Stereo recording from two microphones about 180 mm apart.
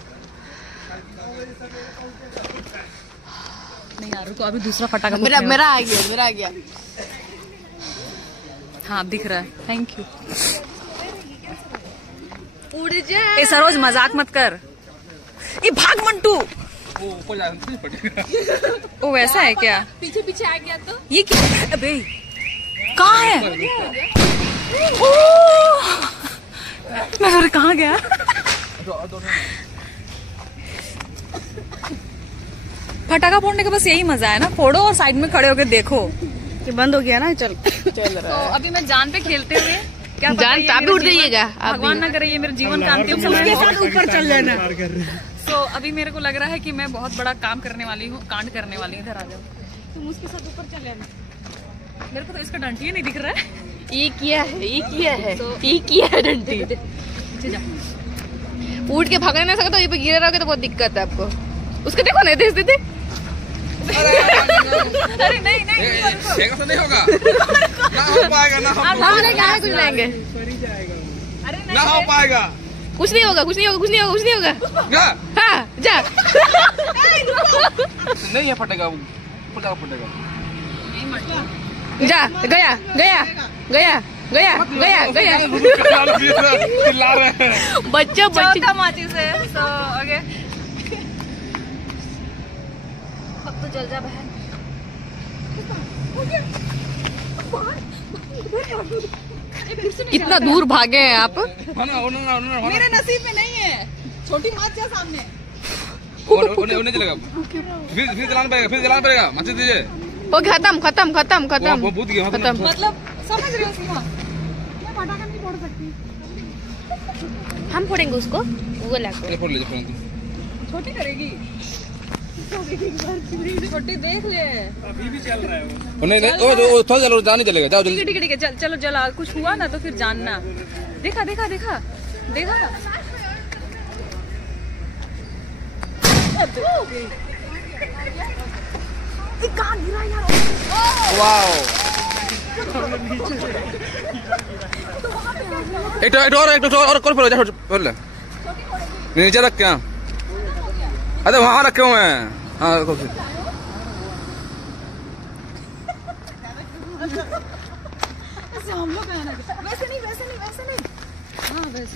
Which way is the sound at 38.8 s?
Centre (ahead or behind).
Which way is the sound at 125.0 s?
65° left (ahead or behind).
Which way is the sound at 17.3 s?
90° right.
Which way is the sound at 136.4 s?
30° left (ahead or behind).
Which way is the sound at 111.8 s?
90° right.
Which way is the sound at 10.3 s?
15° right (ahead or behind).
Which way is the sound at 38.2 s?
15° left (ahead or behind).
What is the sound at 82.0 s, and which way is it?
Speech, 10° right (ahead or behind).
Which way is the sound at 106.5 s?
65° right (ahead or behind).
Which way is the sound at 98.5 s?
35° left (ahead or behind).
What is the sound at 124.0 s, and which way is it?
Speech, 35° left (ahead or behind).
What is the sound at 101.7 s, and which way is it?
Speech, 65° right (ahead or behind).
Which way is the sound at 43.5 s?
45° right (ahead or behind).